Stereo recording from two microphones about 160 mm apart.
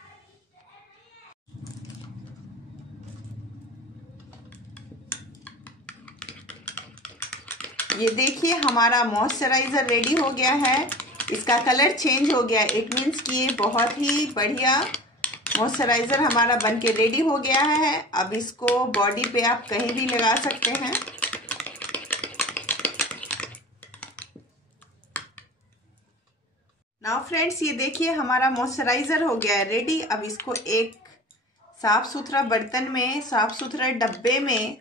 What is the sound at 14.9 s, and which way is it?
Computer keyboard, 10° left (ahead or behind).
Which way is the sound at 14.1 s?
25° left (ahead or behind).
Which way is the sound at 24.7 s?
10° left (ahead or behind).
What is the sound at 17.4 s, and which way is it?
Speech, 25° left (ahead or behind).